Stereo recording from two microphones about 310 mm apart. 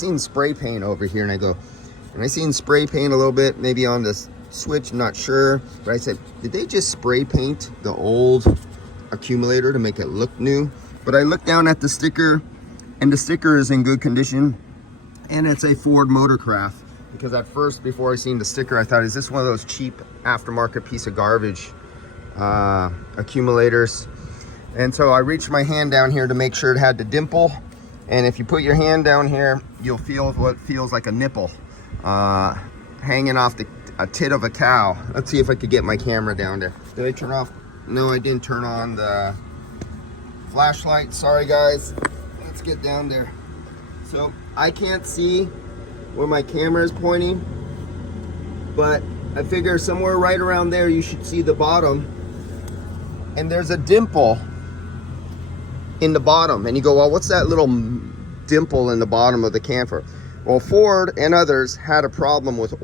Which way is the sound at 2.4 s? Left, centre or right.
Centre.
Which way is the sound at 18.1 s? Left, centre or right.
Centre.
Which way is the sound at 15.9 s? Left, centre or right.
Left.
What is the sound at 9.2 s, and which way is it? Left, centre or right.
Speech, centre.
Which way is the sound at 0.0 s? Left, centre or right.
Centre.